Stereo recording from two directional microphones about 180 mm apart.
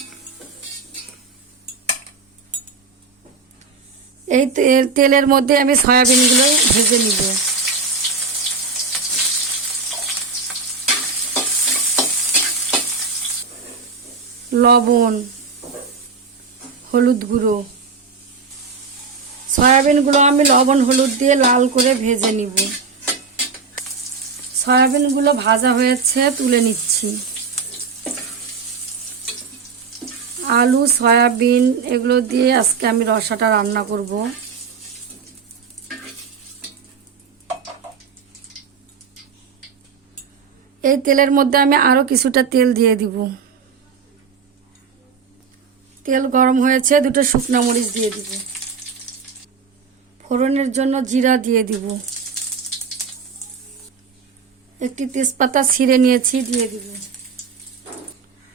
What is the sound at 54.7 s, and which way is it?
Speech, 40° right (ahead or behind).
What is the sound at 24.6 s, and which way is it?
Speech, 65° right (ahead or behind).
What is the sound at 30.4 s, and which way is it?
Speech, 65° right (ahead or behind).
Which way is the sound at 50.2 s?
40° right (ahead or behind).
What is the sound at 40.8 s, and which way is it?
Speech, 50° right (ahead or behind).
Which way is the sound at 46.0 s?
45° right (ahead or behind).